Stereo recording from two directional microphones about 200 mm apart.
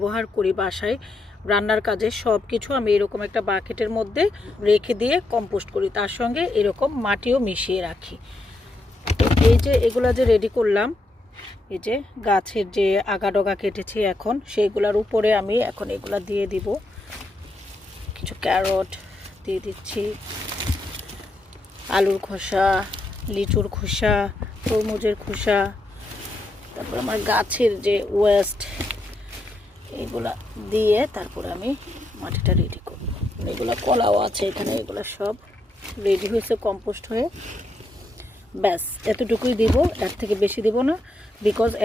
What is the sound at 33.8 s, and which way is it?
Speech, 30° right (ahead or behind).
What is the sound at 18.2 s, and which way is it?
Speech, 5° right (ahead or behind).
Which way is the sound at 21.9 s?
5° right (ahead or behind).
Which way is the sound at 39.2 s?
10° right (ahead or behind).